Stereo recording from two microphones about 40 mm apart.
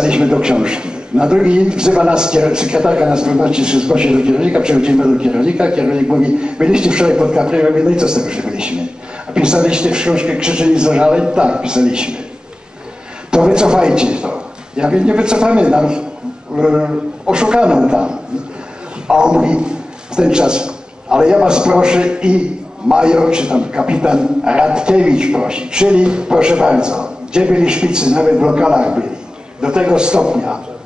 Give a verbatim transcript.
Jesteśmy do książki. Na drugi dzień wzywa nas sekretarka nas wybaczy, że zgłosi do kierownika, przechodzimy do kierownika, kierownik mówi, byliście wczoraj pod kaprem, ja mówię, no i co z tego, że byliśmy? A pisaliście w książkę Krzyczeli z zażaleń? Tak, pisaliśmy. To wycofajcie to. Ja mówię, nie wycofamy, nam oszukano tam. A on mówi w ten czas, ale ja was proszę i major, czy tam kapitan Radkiewicz prosi, czyli proszę bardzo, gdzie byli szpicy, nawet w lokalach byli, do tego stopnia.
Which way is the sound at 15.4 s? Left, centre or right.
Right.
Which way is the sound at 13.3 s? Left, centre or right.
Right.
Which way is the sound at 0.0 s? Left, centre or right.
Right.